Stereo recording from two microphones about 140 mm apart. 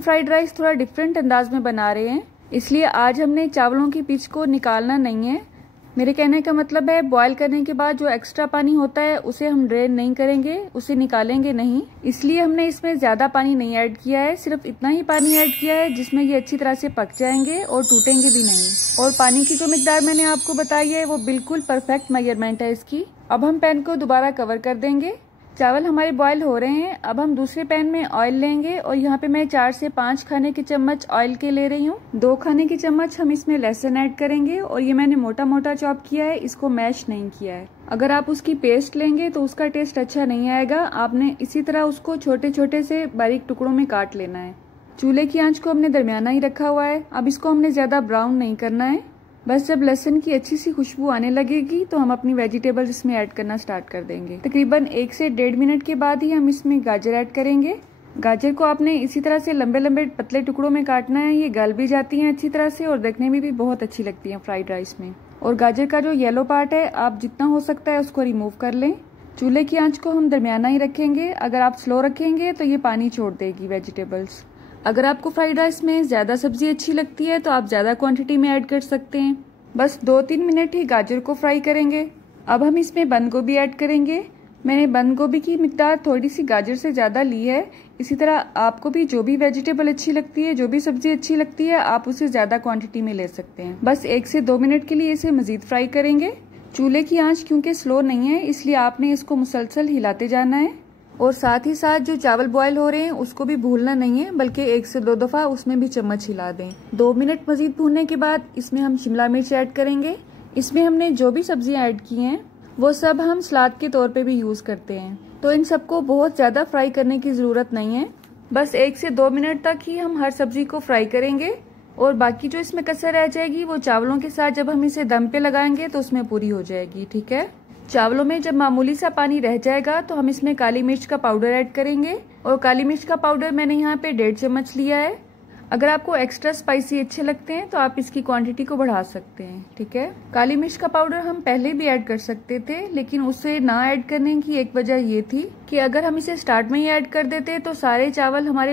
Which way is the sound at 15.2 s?
Centre (ahead or behind).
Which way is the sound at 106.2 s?
25° left (ahead or behind).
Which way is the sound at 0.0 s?
20° left (ahead or behind).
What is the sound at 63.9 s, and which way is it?
A woman's voice, 15° left (ahead or behind).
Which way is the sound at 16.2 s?
20° left (ahead or behind).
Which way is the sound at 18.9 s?
15° left (ahead or behind).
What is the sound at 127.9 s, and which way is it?
A woman's voice, 15° left (ahead or behind).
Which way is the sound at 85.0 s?
20° left (ahead or behind).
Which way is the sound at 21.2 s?
20° left (ahead or behind).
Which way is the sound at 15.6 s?
20° left (ahead or behind).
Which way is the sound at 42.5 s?
15° left (ahead or behind).